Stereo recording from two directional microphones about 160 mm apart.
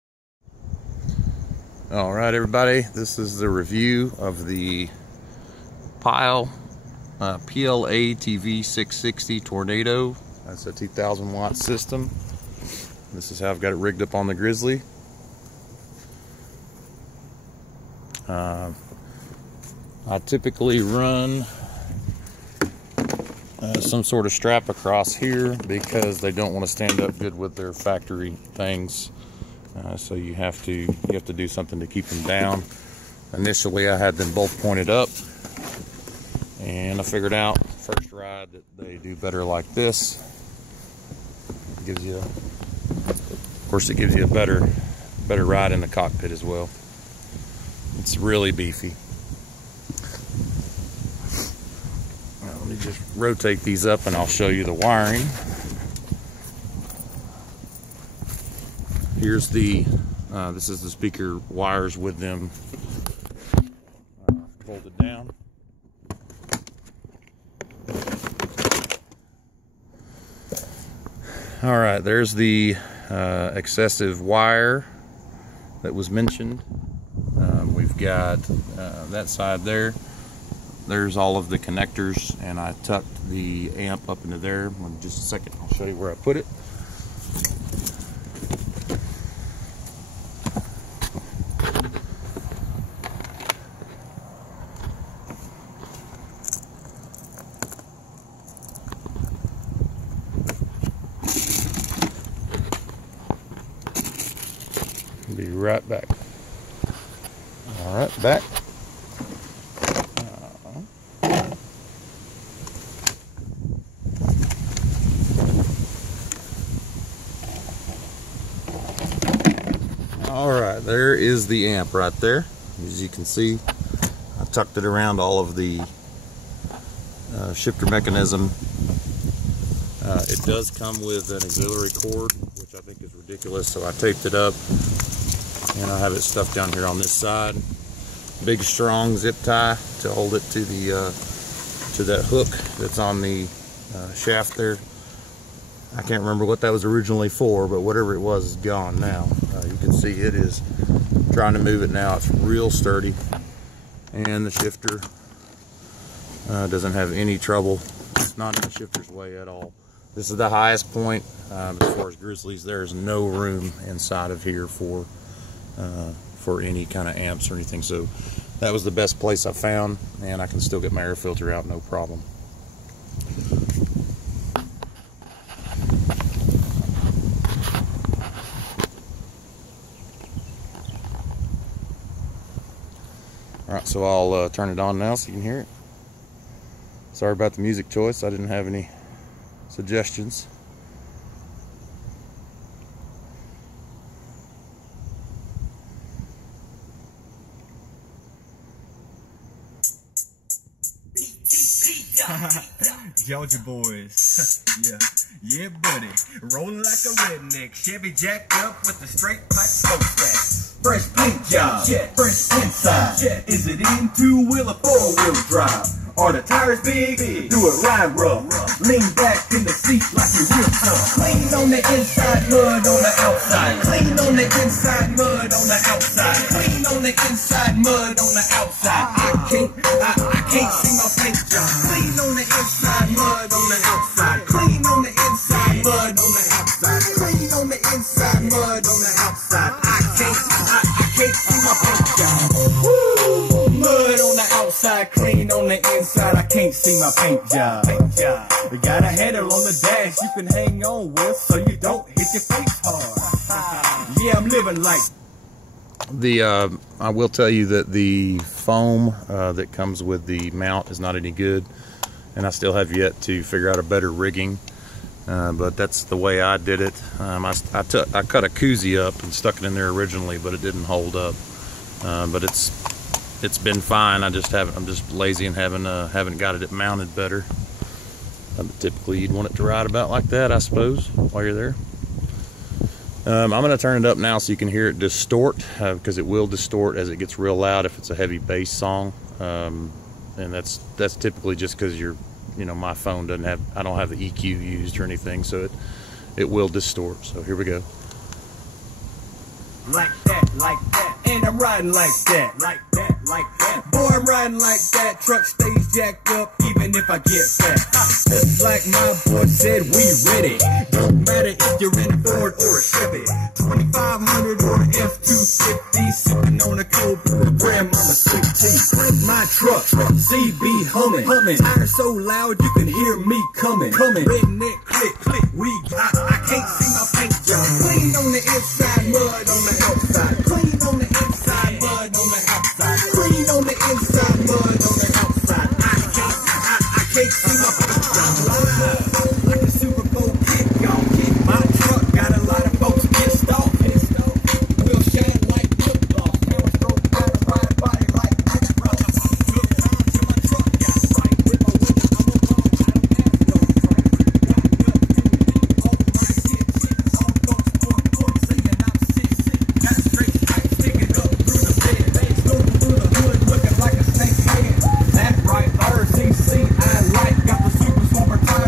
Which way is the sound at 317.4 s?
25° left (ahead or behind).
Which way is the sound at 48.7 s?
20° left (ahead or behind).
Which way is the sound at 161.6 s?
25° left (ahead or behind).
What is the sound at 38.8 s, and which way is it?
Speech, 20° left (ahead or behind).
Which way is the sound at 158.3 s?
25° left (ahead or behind).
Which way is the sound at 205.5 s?
5° left (ahead or behind).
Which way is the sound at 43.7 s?
15° left (ahead or behind).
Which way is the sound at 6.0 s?
5° left (ahead or behind).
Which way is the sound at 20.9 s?
50° left (ahead or behind).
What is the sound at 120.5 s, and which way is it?
Speech, 20° left (ahead or behind).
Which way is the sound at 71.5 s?
5° left (ahead or behind).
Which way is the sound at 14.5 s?
20° left (ahead or behind).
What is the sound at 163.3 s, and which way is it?
Speech, 10° left (ahead or behind).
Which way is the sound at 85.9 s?
10° right (ahead or behind).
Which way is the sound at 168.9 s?
25° left (ahead or behind).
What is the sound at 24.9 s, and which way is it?
Speech, 20° left (ahead or behind).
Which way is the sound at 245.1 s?
25° right (ahead or behind).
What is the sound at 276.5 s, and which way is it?
Speech, 5° left (ahead or behind).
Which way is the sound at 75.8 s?
5° left (ahead or behind).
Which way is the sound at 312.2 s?
10° left (ahead or behind).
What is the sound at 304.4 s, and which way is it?
Music, 30° right (ahead or behind).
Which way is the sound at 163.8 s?
25° left (ahead or behind).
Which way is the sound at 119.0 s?
55° right (ahead or behind).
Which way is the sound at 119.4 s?
75° right (ahead or behind).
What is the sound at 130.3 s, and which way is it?
Mechanisms, 35° left (ahead or behind).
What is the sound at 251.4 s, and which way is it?
Music, 25° right (ahead or behind).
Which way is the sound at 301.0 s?
25° right (ahead or behind).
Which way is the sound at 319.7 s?
25° left (ahead or behind).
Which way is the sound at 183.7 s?
5° left (ahead or behind).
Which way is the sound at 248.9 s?
20° right (ahead or behind).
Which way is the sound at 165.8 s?
25° left (ahead or behind).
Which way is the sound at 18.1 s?
30° left (ahead or behind).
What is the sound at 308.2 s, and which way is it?
Music, 30° right (ahead or behind).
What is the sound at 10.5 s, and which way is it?
Speech, 25° left (ahead or behind).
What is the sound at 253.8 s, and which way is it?
Music, 45° right (ahead or behind).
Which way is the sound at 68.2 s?
15° left (ahead or behind).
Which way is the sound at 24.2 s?
15° left (ahead or behind).